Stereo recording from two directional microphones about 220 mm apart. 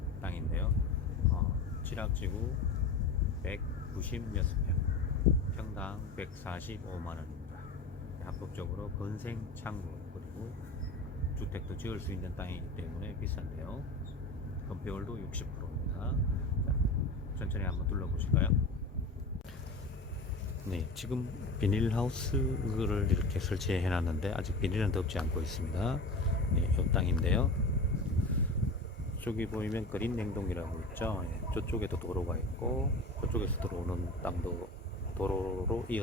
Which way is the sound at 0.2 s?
10° left (ahead or behind).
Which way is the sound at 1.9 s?
5° left (ahead or behind).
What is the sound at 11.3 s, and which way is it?
Speech, 10° left (ahead or behind).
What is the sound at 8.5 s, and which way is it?
Speech, 10° left (ahead or behind).